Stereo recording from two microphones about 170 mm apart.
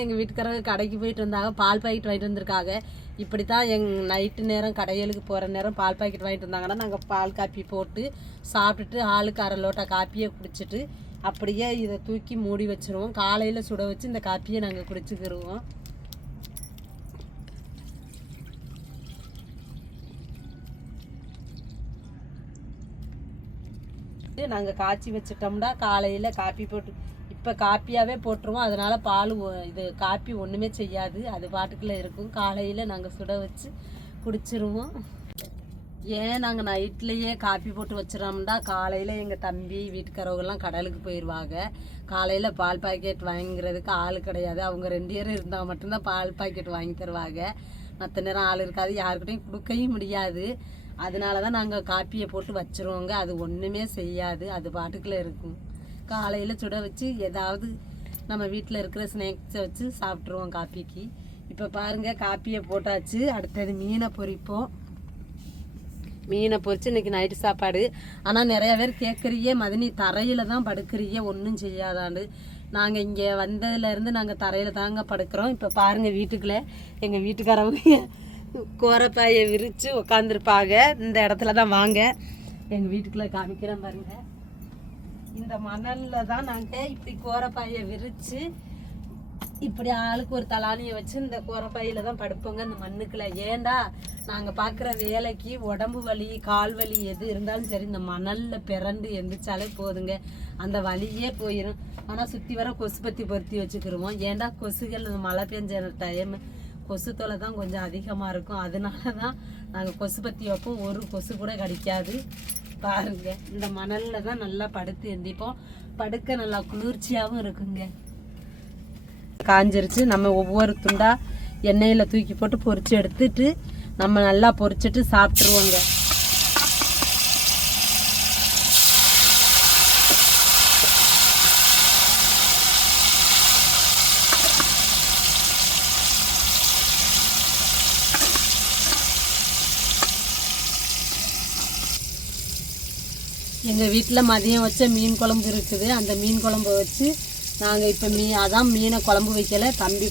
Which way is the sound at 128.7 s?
35° right (ahead or behind).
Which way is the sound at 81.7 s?
45° right (ahead or behind).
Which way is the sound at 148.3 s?
30° right (ahead or behind).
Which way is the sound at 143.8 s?
30° right (ahead or behind).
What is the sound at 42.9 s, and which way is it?
Speech, 30° right (ahead or behind).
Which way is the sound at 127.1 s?
40° right (ahead or behind).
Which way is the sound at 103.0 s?
20° right (ahead or behind).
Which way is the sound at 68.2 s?
25° right (ahead or behind).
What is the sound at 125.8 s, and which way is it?
Frying, 35° right (ahead or behind).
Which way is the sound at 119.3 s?
Centre (ahead or behind).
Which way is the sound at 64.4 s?
25° right (ahead or behind).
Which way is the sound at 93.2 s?
20° right (ahead or behind).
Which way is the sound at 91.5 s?
20° right (ahead or behind).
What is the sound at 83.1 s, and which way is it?
Speech, 10° right (ahead or behind).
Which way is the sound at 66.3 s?
5° left (ahead or behind).